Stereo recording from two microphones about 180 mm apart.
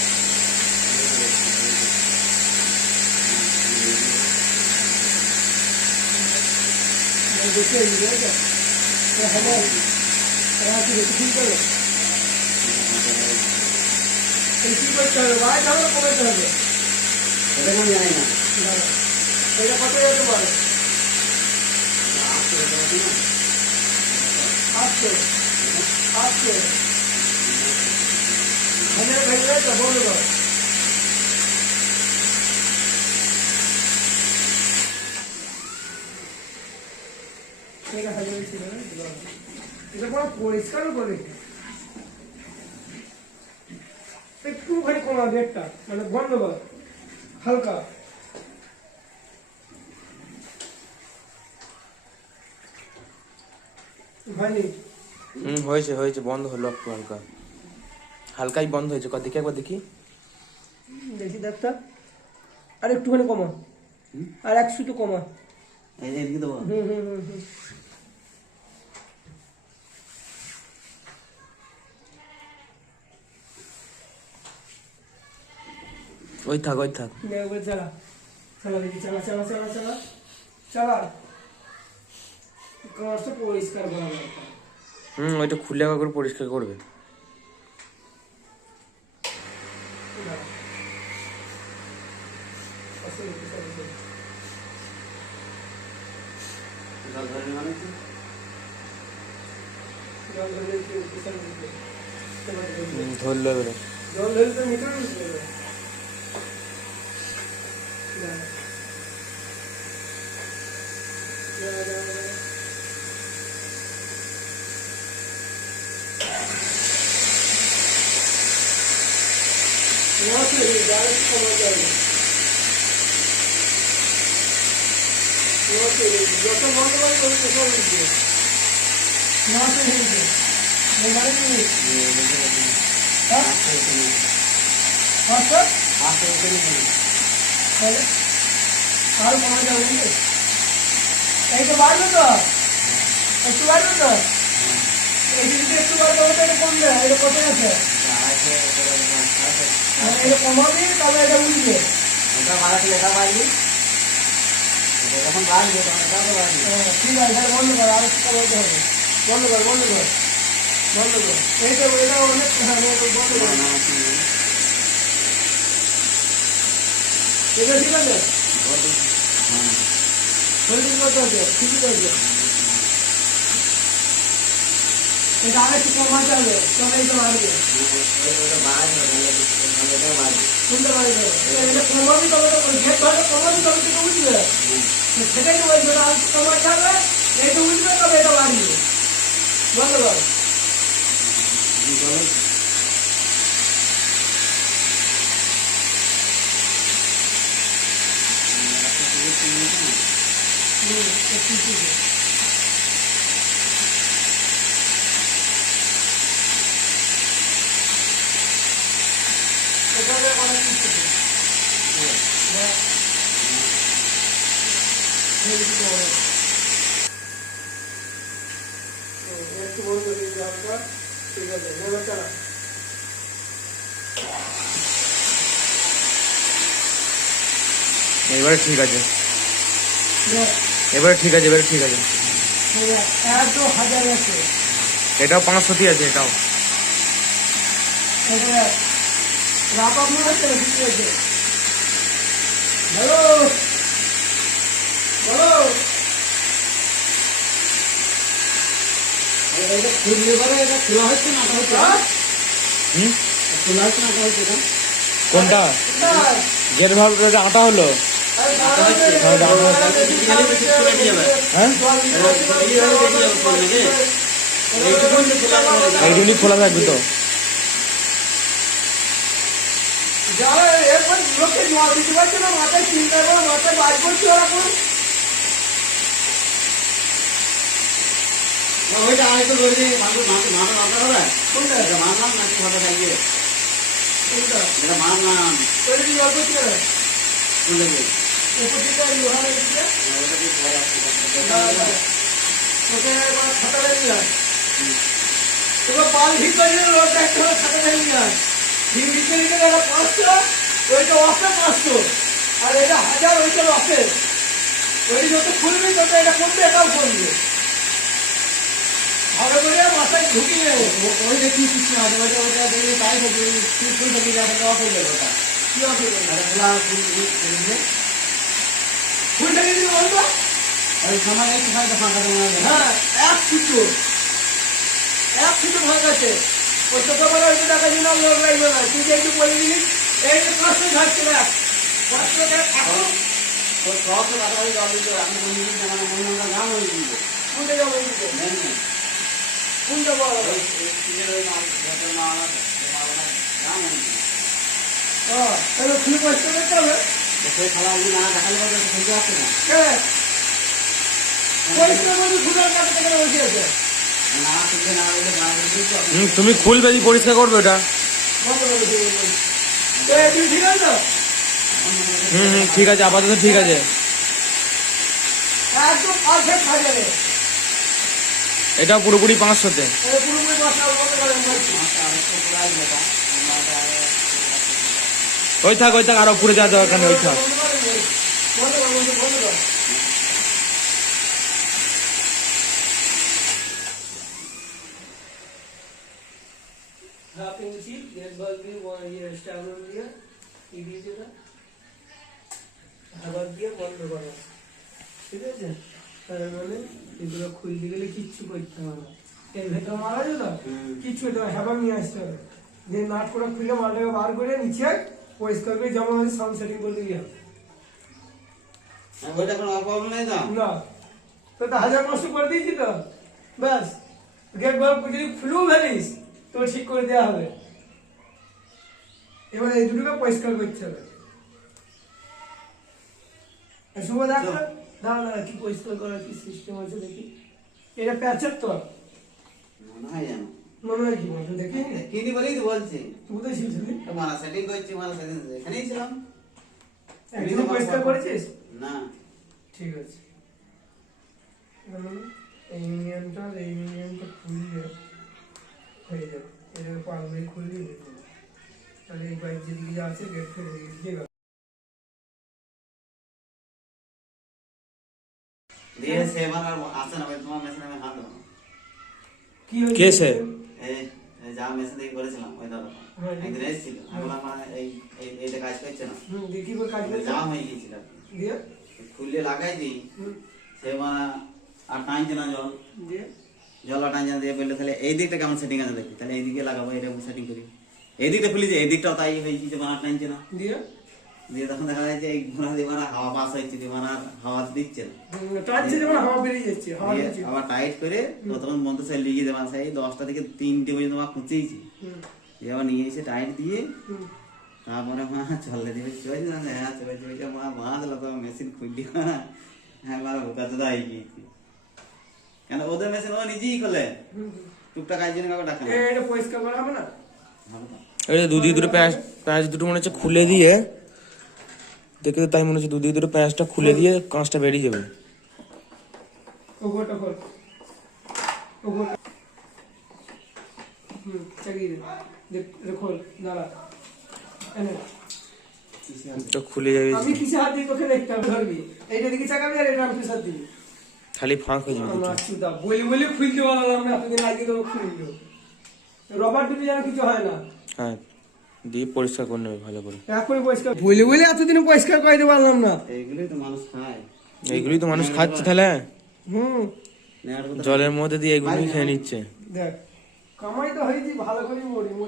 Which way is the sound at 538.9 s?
30° left (ahead or behind).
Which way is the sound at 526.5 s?
20° left (ahead or behind).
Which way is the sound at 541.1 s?
70° left (ahead or behind).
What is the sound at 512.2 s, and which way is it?
Speech, 50° left (ahead or behind).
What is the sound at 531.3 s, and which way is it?
Speech, 25° left (ahead or behind).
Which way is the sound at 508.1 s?
35° left (ahead or behind).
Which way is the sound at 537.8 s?
30° left (ahead or behind).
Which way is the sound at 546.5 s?
55° left (ahead or behind).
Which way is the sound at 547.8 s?
25° left (ahead or behind).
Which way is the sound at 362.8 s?
30° left (ahead or behind).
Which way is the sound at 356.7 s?
25° left (ahead or behind).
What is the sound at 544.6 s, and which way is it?
A man's voice, 25° left (ahead or behind).